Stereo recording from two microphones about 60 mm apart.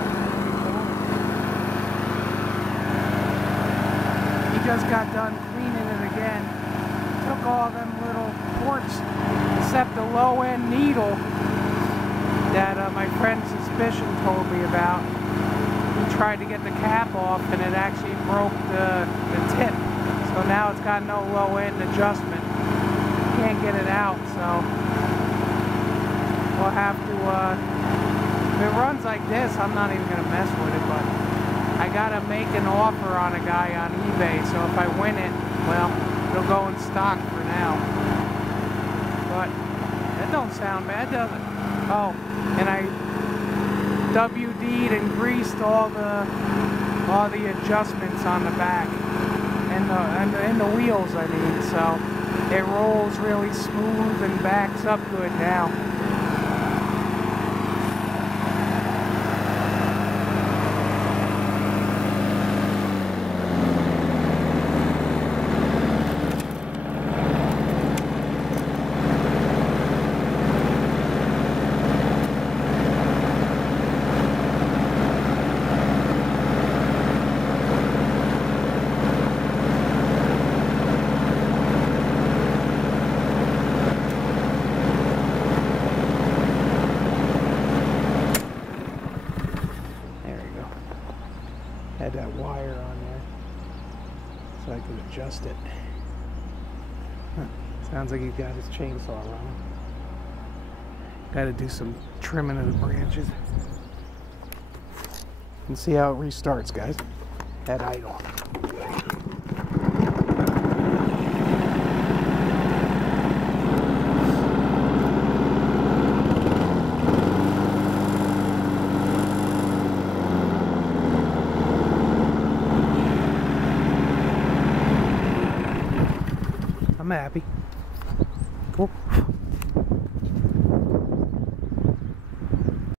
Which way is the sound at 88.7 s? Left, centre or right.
Centre.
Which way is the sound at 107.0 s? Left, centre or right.
Left.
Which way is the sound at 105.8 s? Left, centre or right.
Centre.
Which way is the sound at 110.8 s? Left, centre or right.
Centre.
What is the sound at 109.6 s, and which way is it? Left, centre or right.
Vehicle, centre.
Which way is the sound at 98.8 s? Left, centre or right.
Right.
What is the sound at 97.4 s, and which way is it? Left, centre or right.
Speech, centre.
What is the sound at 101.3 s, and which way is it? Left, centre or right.
A man's voice, centre.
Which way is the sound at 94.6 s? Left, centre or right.
Centre.